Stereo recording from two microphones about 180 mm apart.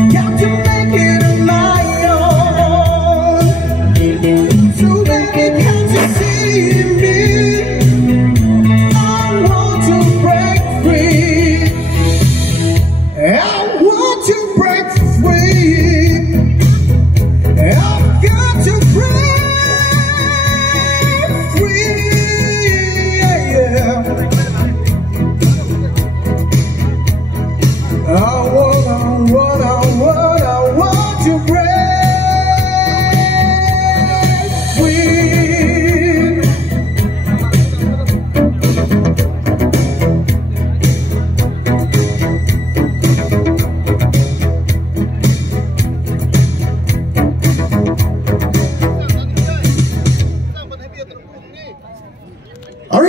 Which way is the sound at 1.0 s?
25° right (ahead or behind).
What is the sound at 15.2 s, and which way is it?
Music, 35° right (ahead or behind).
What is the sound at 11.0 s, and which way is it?
Music, 40° left (ahead or behind).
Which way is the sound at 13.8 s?
35° right (ahead or behind).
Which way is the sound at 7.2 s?
40° left (ahead or behind).